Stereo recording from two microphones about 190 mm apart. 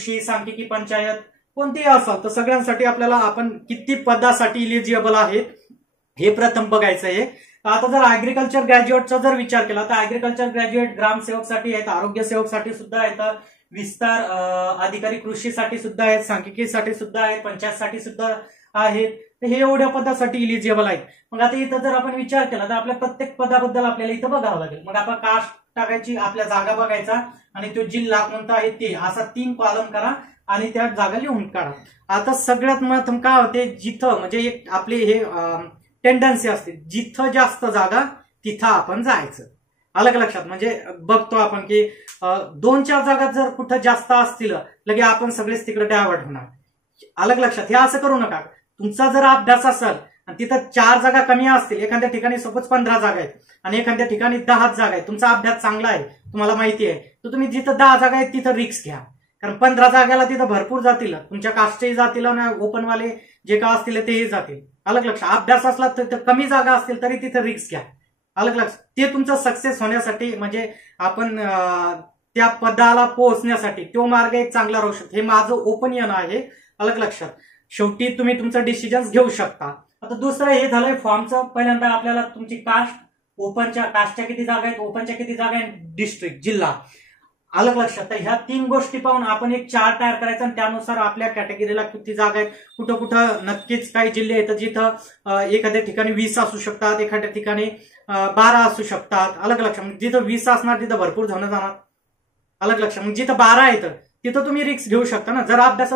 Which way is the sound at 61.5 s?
5° left (ahead or behind).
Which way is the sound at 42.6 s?
5° left (ahead or behind).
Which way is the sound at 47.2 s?
Centre (ahead or behind).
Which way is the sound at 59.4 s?
5° left (ahead or behind).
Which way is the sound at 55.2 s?
5° left (ahead or behind).